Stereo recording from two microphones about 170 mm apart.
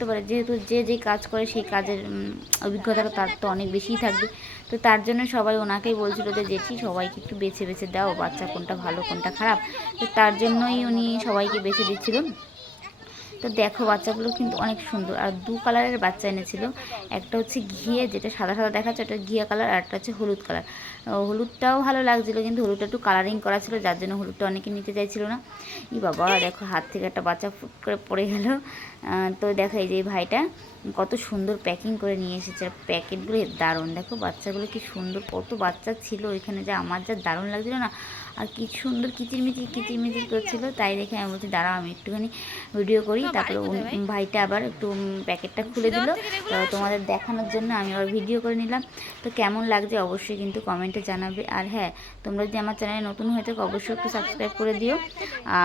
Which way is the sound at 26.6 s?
10° left (ahead or behind).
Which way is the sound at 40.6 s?
10° left (ahead or behind).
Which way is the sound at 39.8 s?
45° left (ahead or behind).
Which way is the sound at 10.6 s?
5° left (ahead or behind).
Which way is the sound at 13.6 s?
10° left (ahead or behind).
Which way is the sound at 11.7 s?
10° right (ahead or behind).